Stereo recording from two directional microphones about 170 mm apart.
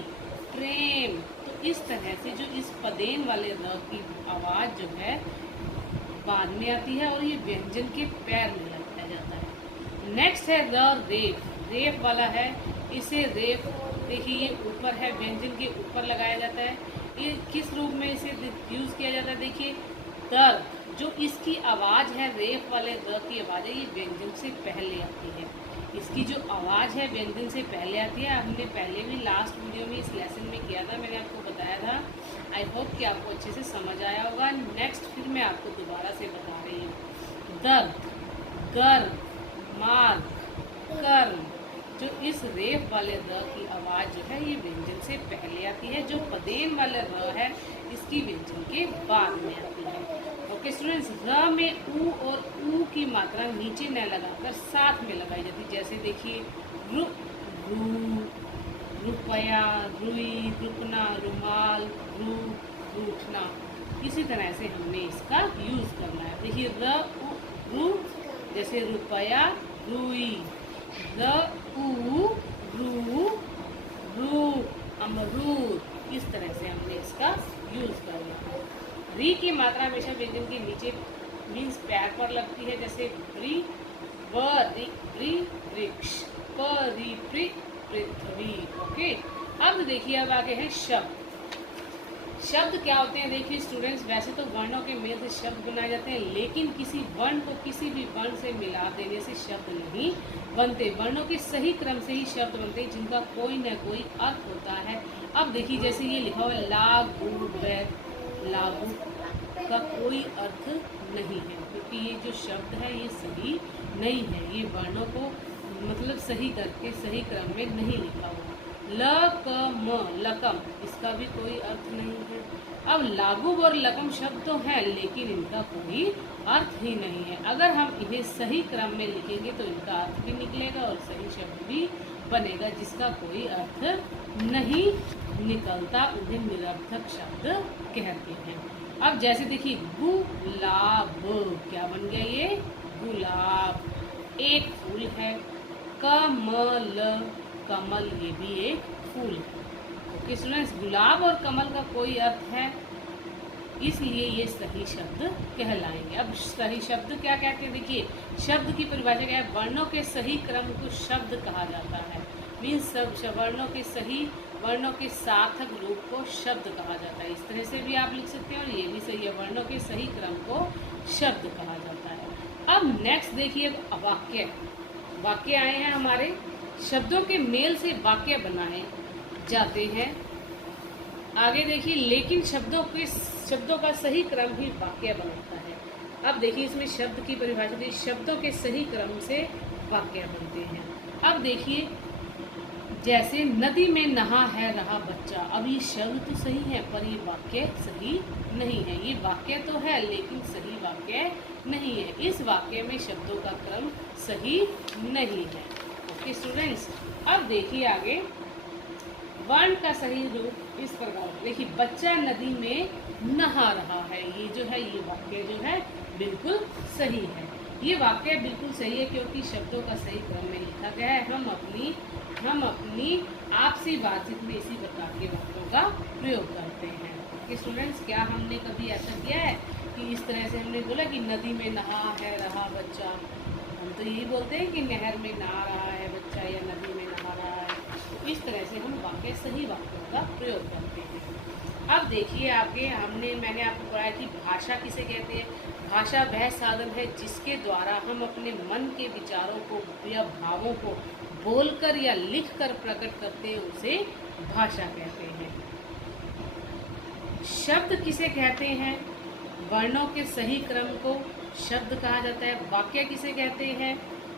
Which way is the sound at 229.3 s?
50° left (ahead or behind).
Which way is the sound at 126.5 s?
45° left (ahead or behind).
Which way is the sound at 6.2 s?
45° left (ahead or behind).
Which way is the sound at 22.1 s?
45° left (ahead or behind).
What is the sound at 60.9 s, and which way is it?
A woman's voice, 45° left (ahead or behind).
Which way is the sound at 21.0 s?
45° left (ahead or behind).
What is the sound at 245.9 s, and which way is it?
Speech, 50° left (ahead or behind).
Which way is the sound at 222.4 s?
50° left (ahead or behind).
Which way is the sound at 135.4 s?
40° left (ahead or behind).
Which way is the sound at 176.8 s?
50° left (ahead or behind).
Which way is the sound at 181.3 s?
50° left (ahead or behind).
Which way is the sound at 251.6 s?
50° left (ahead or behind).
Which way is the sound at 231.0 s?
45° left (ahead or behind).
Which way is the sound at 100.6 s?
45° left (ahead or behind).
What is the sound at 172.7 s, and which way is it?
A woman's voice, 45° left (ahead or behind).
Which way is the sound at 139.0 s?
40° left (ahead or behind).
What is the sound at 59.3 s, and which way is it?
A woman's voice, 45° left (ahead or behind).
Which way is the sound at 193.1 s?
45° left (ahead or behind).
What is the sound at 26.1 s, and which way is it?
Speech, 45° left (ahead or behind).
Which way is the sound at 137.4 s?
40° left (ahead or behind).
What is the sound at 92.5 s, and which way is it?
A woman's voice, 45° left (ahead or behind).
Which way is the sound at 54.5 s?
45° left (ahead or behind).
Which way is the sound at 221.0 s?
50° left (ahead or behind).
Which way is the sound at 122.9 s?
40° left (ahead or behind).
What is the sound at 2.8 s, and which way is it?
A woman's voice, 45° left (ahead or behind).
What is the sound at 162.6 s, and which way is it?
A woman's voice, 45° left (ahead or behind).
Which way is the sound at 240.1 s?
50° left (ahead or behind).